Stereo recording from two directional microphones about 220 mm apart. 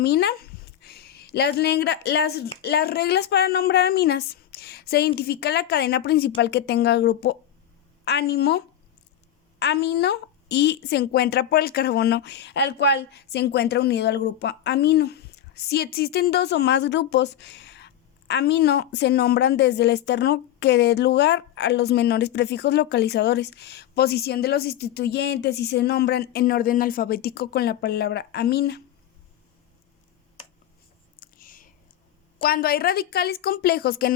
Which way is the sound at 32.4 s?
45° left (ahead or behind).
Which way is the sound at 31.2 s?
40° left (ahead or behind).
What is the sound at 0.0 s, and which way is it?
A woman's voice, 45° left (ahead or behind).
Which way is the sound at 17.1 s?
50° left (ahead or behind).